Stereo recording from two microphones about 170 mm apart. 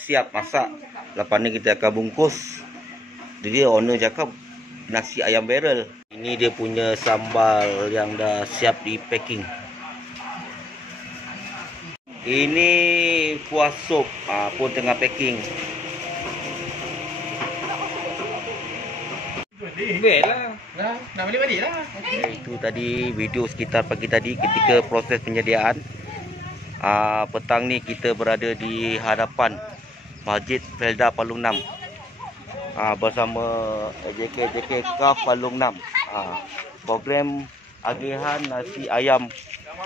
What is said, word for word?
Siap masak. Lepas ni kita akan bungkus. Jadi owner cakap nasi ayam barrel. Ini dia punya sambal yang dah siap di packing. Ini kuah sup ha, pun tengah packing. Baiklah. Nah, nak balik-balik lah. Itu tadi video sekitar pagi tadi ketika proses penyediaan. Uh, petang ni kita berada di hadapan Masjid Felda Palung enam uh, bersama J K J K Kaf Palung enam. uh, Program agihan nasi ayam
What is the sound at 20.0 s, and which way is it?
Speech, 45° left (ahead or behind).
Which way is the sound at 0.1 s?
10° right (ahead or behind).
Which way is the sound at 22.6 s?
5° right (ahead or behind).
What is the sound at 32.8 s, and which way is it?
Speech, 15° left (ahead or behind).